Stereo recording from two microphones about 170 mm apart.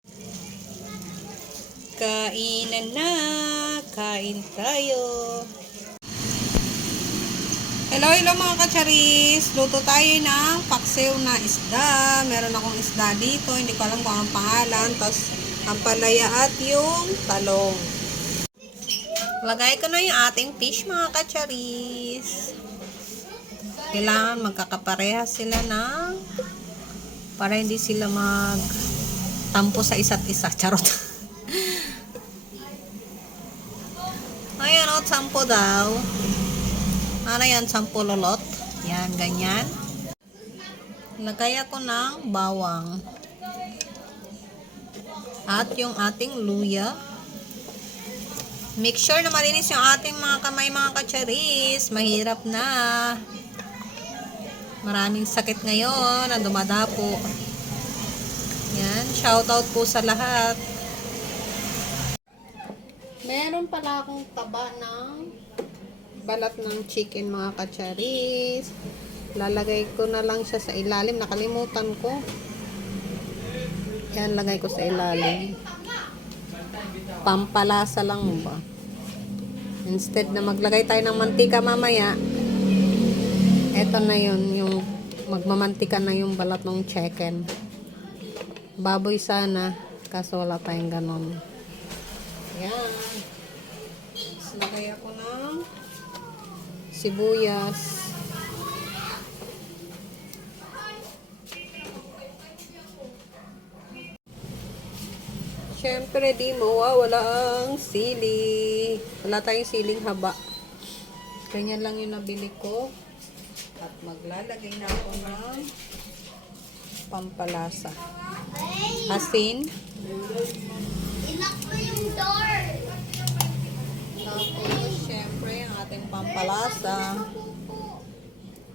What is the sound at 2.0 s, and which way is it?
Speech, centre (ahead or behind).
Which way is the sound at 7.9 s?
5° left (ahead or behind).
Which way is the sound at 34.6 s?
5° left (ahead or behind).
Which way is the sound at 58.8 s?
5° left (ahead or behind).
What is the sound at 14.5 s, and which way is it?
Speech, 10° left (ahead or behind).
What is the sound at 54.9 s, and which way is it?
A woman's voice, 5° left (ahead or behind).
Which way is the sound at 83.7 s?
15° left (ahead or behind).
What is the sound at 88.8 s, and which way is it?
A woman's voice, 15° left (ahead or behind).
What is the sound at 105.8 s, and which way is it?
A woman's voice, 15° left (ahead or behind).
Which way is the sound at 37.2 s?
5° left (ahead or behind).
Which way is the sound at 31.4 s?
5° left (ahead or behind).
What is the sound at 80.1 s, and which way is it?
Speech, 20° left (ahead or behind).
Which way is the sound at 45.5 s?
10° left (ahead or behind).